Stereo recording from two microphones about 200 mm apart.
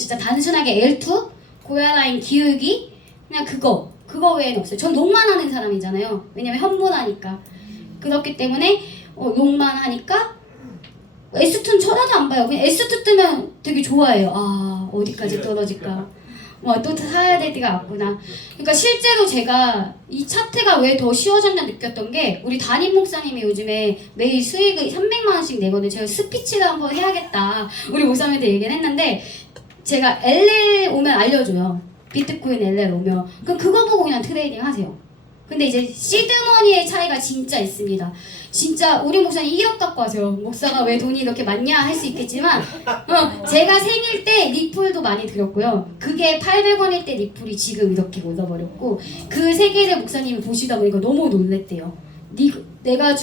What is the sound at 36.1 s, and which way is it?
A woman's voice, 40° left (ahead or behind).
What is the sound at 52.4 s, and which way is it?
A woman's voice, 40° left (ahead or behind).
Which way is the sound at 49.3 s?
40° left (ahead or behind).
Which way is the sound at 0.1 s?
40° left (ahead or behind).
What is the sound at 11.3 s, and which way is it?
A woman's voice, 40° left (ahead or behind).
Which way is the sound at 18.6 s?
40° left (ahead or behind).